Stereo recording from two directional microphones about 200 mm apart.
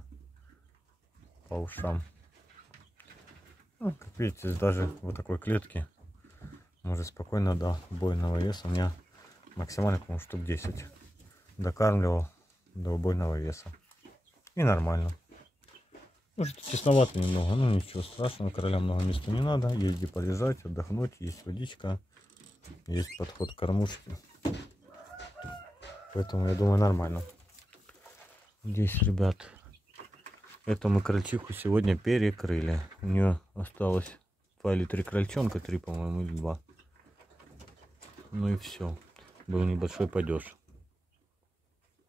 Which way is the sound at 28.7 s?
10° left (ahead or behind).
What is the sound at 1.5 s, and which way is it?
Speech, 10° left (ahead or behind).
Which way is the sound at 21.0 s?
15° left (ahead or behind).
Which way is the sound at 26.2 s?
20° left (ahead or behind).